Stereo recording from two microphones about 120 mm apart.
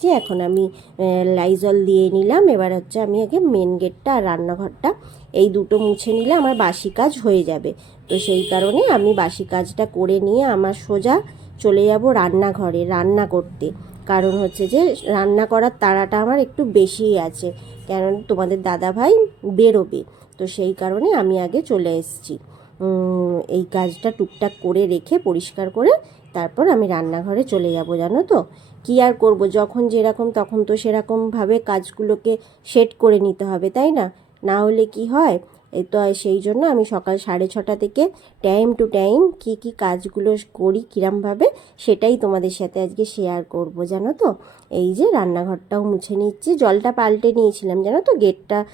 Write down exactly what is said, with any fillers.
এখন আমি লাইজল দিয়ে নিলাম। এবার হচ্ছে আমি আগে মেন গেটটা আর রান্নাঘরটা এই দুটো মুছে নিলে আমার বাসি কাজ হয়ে যাবে। তো সেই কারণে আমি বাসি কাজটা করে নিয়ে আমার সোজা চলে যাব রান্নাঘরে রান্না করতে। কারণ হচ্ছে যে রান্না করার তাড়াটা আমার একটু বেশিই আছে, কারণ তোমাদের দাদা ভাই বেরোবে। তো সেই কারণে আমি আগে চলে এসেছি। এই কাজটা টুকটাক করে রেখে পরিষ্কার করে তারপর আমি রান্নাঘরে চলে যাব। জানো তো কী আর করব, যখন যেরকম তখন তো সেরকমভাবে কাজগুলোকে সেট করে নিতে হবে, তাই না? না হলে কি হয়, এই তো সেই জন্য আমি সকাল সাড়ে ছটা থেকে টাইম টু টাইম কি কি কাজগুলো করি কীরমভাবে সেটাই তোমাদের সাথে আজকে শেয়ার করব। জানো তো এই যে রান্নাঘরটাও মুছে নিচ্ছি, জলটা পাল্টে নিয়েছিলাম জানো তো, গেটটা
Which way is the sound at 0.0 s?
55° right (ahead or behind).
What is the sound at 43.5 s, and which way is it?
A woman's voice, 30° right (ahead or behind).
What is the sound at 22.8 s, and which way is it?
Speech, 30° right (ahead or behind).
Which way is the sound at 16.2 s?
40° right (ahead or behind).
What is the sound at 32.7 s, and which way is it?
A woman's voice, 45° right (ahead or behind).